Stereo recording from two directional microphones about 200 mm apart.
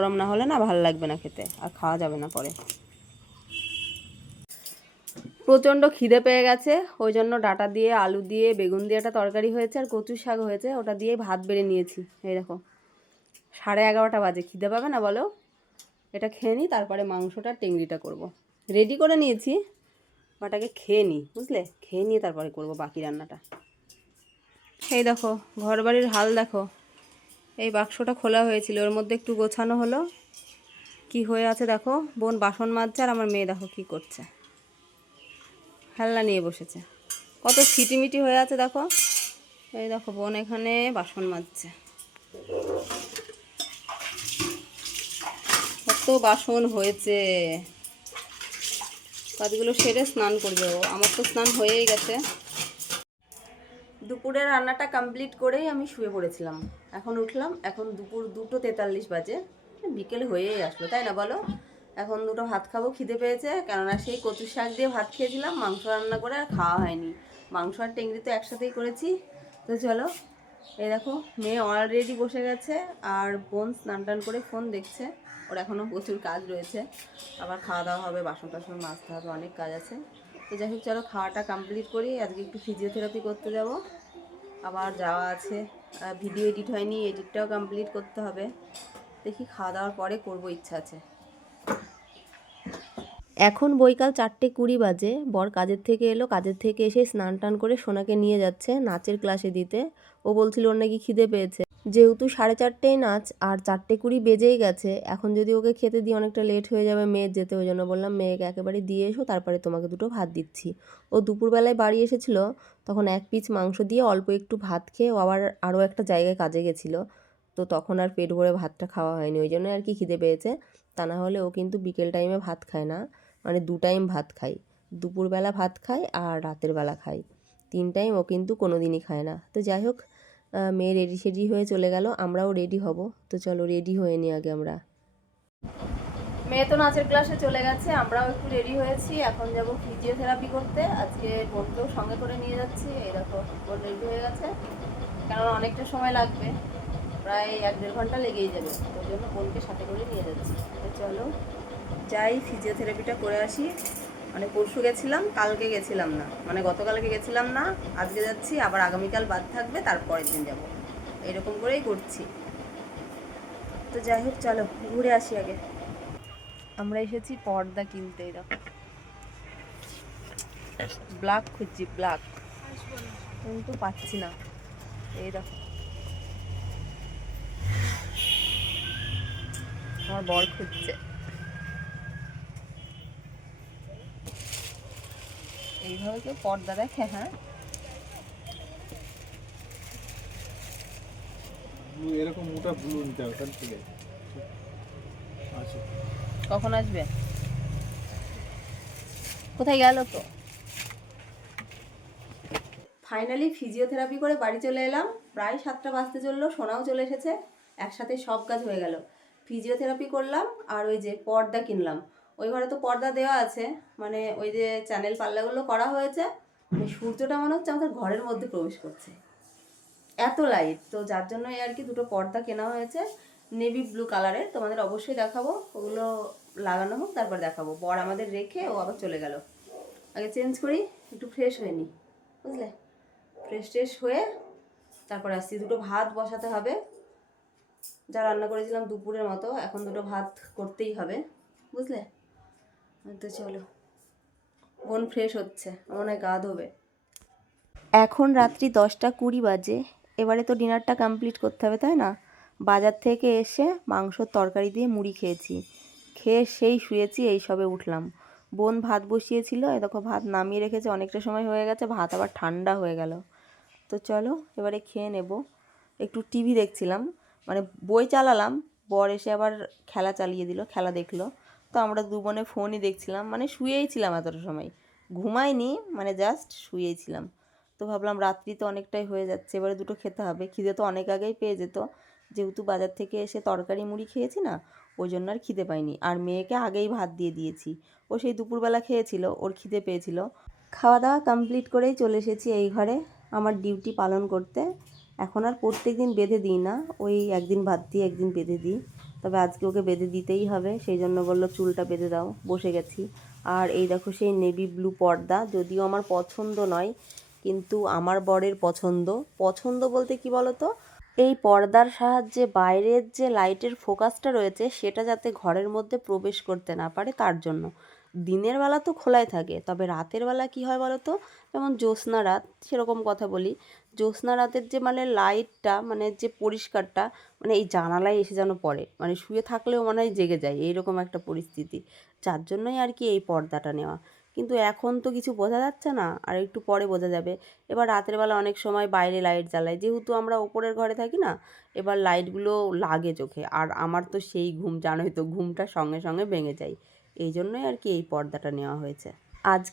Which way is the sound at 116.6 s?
15° right (ahead or behind).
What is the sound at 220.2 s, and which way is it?
A woman's voice, centre (ahead or behind).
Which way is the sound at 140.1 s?
10° left (ahead or behind).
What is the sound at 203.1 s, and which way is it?
A woman's voice, 5° left (ahead or behind).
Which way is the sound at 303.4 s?
5° right (ahead or behind).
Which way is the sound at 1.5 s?
15° left (ahead or behind).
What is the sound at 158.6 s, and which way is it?
A woman's voice, 5° left (ahead or behind).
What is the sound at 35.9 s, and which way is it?
Speech, 5° left (ahead or behind).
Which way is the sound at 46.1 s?
Centre (ahead or behind).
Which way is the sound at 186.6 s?
5° right (ahead or behind).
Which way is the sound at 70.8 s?
5° right (ahead or behind).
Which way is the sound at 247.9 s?
10° right (ahead or behind).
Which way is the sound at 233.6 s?
Centre (ahead or behind).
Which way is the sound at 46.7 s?
Centre (ahead or behind).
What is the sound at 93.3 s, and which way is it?
A woman's voice, 10° right (ahead or behind).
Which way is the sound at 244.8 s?
Centre (ahead or behind).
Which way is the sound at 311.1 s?
10° right (ahead or behind).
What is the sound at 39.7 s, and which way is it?
Speech, 10° right (ahead or behind).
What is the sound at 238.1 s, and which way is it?
Speech, centre (ahead or behind).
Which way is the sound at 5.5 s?
5° right (ahead or behind).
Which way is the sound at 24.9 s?
Centre (ahead or behind).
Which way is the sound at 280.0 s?
5° right (ahead or behind).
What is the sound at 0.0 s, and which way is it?
Speech, centre (ahead or behind).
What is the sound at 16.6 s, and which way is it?
Speech, 30° right (ahead or behind).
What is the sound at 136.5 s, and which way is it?
A woman's voice, 10° left (ahead or behind).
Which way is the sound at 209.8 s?
Centre (ahead or behind).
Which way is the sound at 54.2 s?
Centre (ahead or behind).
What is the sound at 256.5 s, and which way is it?
Speech, 10° right (ahead or behind).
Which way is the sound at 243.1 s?
Centre (ahead or behind).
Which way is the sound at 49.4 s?
5° right (ahead or behind).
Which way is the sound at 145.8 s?
10° left (ahead or behind).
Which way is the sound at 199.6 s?
Centre (ahead or behind).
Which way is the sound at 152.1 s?
10° left (ahead or behind).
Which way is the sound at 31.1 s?
5° left (ahead or behind).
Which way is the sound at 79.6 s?
Centre (ahead or behind).